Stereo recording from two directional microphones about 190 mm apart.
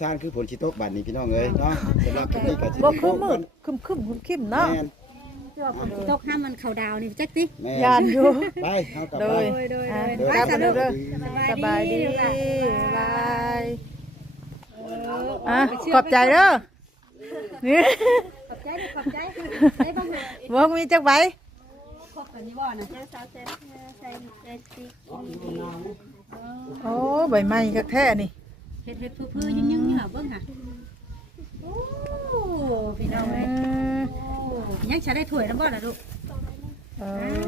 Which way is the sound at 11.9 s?
60° right (ahead or behind).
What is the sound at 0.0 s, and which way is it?
Speech, 40° left (ahead or behind).